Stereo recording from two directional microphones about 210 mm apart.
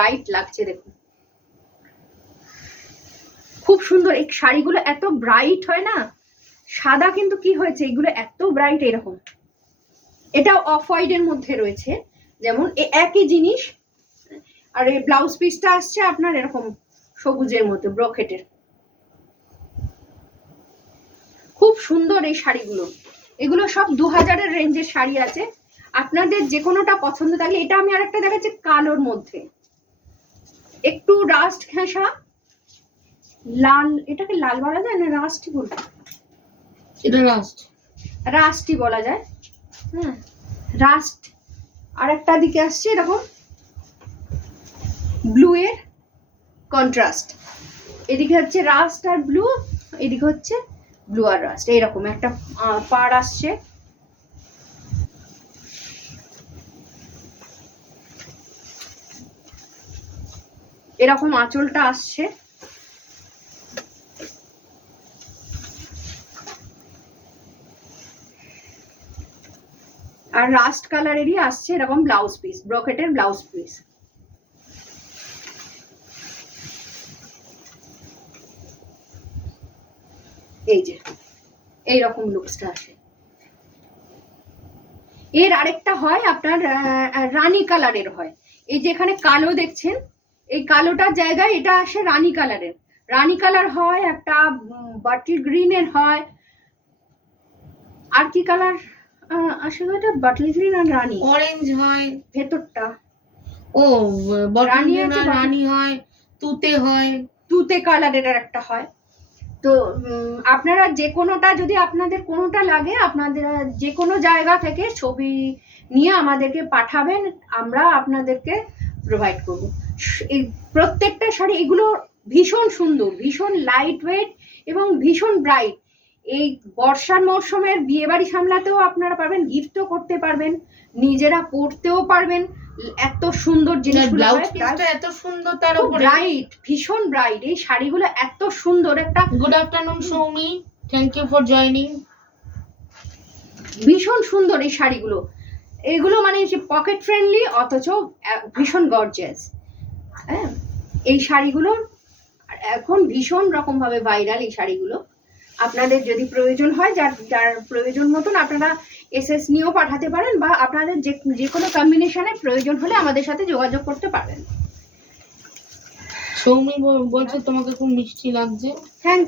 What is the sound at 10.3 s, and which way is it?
A woman's voice, 10° right (ahead or behind).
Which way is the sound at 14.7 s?
10° right (ahead or behind).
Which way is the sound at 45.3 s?
15° right (ahead or behind).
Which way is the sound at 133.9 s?
50° right (ahead or behind).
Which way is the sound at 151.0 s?
10° right (ahead or behind).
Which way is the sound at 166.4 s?
50° right (ahead or behind).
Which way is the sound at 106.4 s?
50° right (ahead or behind).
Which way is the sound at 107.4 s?
10° right (ahead or behind).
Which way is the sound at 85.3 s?
15° right (ahead or behind).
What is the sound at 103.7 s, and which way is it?
A child's voice, 50° right (ahead or behind).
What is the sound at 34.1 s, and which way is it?
A woman's voice, 10° right (ahead or behind).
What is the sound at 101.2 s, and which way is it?
A child's voice, 55° right (ahead or behind).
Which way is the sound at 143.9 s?
10° right (ahead or behind).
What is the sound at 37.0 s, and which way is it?
Speech, 50° right (ahead or behind).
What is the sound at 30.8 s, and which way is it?
A woman's voice, 10° right (ahead or behind).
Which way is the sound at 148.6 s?
10° right (ahead or behind).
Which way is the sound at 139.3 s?
50° right (ahead or behind).